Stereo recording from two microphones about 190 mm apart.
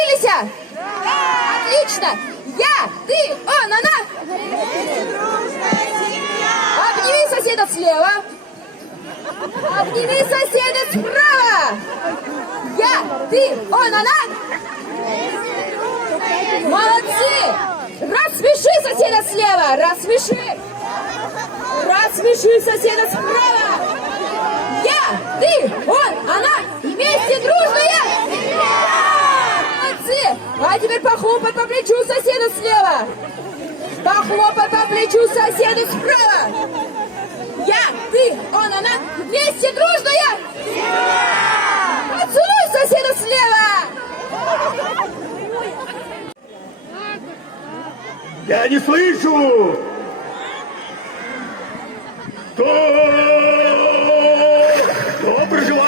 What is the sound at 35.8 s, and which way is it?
A woman's voice, 55° left (ahead or behind).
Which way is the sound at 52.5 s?
90° left.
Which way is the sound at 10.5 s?
20° left (ahead or behind).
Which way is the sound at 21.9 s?
35° left (ahead or behind).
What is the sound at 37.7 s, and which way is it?
Chatter, 80° left.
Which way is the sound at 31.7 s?
20° left (ahead or behind).